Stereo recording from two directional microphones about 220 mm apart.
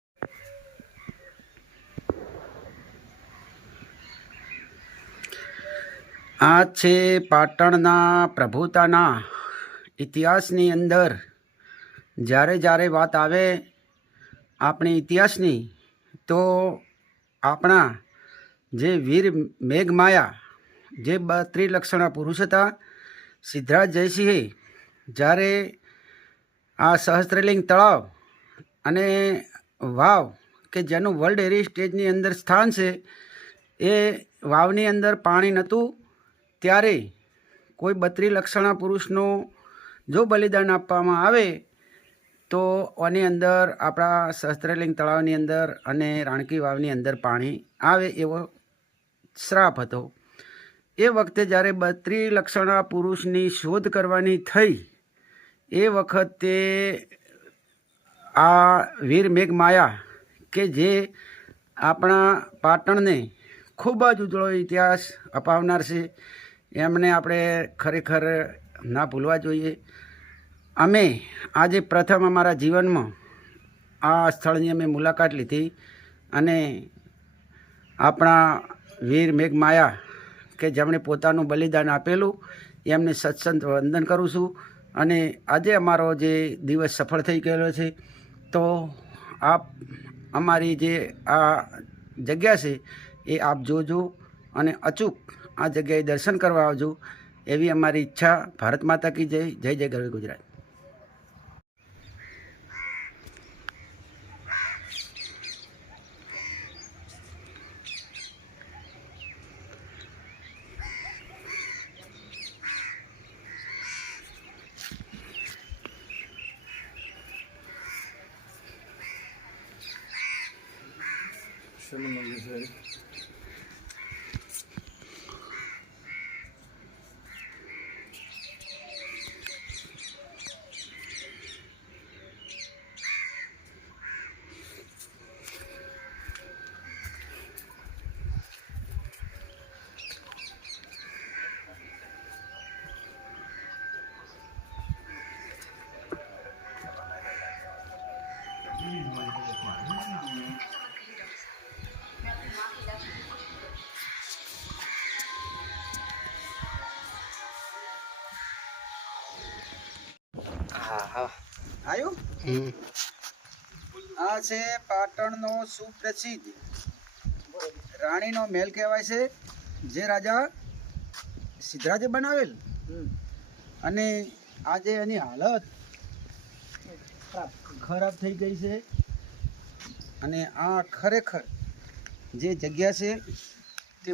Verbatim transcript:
આ છે પાટણના પ્રભુતાના ઇતિહાસની અંદર જ્યારે જ્યારે વાત આવે આપણી ઇતિહાસની તો આપણા જે વીર મેઘમાયા જે ત્રિલક્ષણા પુરુષ હતા સિદ્ધરાજ જયસિંહે જ્યારે આ સહસ્ત્રલિંગ તળાવ અને વાવ કે જેનું વર્લ્ડ હેરિટેજની અંદર સ્થાન છે એ વાવની અંદર પાણી નહોતું ત્યારે કોઈ બત્રી લક્ષણા પુરુષનું જો બલિદાન આપવામાં આવે તો આની અંદર આપણા સહસ્ત્રલિંગ તળાવની અંદર અને રાણકી વાવની અંદર પાણી આવે એવો શ્રાપ હતો. એ વખતે જ્યારે બત્રી લક્ષણા પુરુષની શોધ કરવાની થઈ એ વખતે આ વીર મેઘમાયા કે જે આપણા પાટણને ખૂબ જ ઉજળો ઇતિહાસ અપાવનાર છે એમને આપણે ખરેખર ના ભૂલવા જોઈએ. અમે આજે પ્રથમ અમારા જીવનમાં આ સ્થળની અમે મુલાકાત લીધી અને આપણા વીર મેઘમાયા કે જેમણે પોતાનું બલિદાન આપેલું એમને સત્સંગ વંદન કરું છું. અને આજે અમારો જે દિવસ સફળ થઈ ગયેલો છે તો આપ અમારી જે આ જગ્યા છે એ આપ જોજો અને અચૂક આ જગ્યાએ દર્શન કરવા આવજો એવી અમારી ઈચ્છા. ભારત માતા કી જય. જય જય ગરવી ગુજરાત. આવ્યું આ છે પાટણનો સુપ્રસિદ્ધ રાણીનો મહેલ કહેવાય છે જે રાજા સિદ્ધરાજે બનાવેલ. અને આજે એની હાલત ખરાબ થઈ ગઈ છે. અને આ ખરેખર જે જગ્યા છે તે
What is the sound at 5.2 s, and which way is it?
Tick-tock, 5° left (ahead or behind).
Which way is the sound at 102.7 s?
15° left (ahead or behind).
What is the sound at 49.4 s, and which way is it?
Speech, centre (ahead or behind).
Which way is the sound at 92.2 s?
5° left (ahead or behind).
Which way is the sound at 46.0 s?
5° left (ahead or behind).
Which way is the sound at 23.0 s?
5° left (ahead or behind).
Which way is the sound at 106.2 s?
25° left (ahead or behind).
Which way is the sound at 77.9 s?
Centre (ahead or behind).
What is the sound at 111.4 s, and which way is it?
Bird, 25° left (ahead or behind).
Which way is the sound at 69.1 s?
5° left (ahead or behind).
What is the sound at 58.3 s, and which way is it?
Speech, 5° left (ahead or behind).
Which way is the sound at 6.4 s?
5° left (ahead or behind).